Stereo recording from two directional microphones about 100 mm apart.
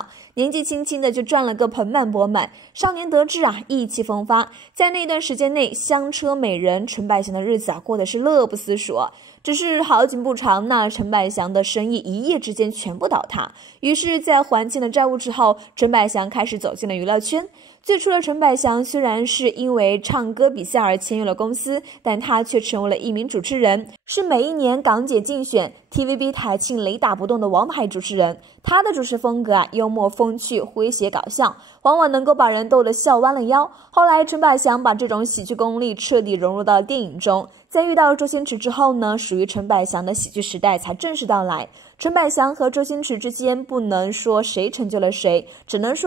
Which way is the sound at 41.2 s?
45° right (ahead or behind).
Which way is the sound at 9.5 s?
30° right (ahead or behind).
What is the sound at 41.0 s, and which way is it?
Speech, 30° right (ahead or behind).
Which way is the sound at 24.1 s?
30° right (ahead or behind).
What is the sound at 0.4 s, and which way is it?
A woman's voice, 45° right (ahead or behind).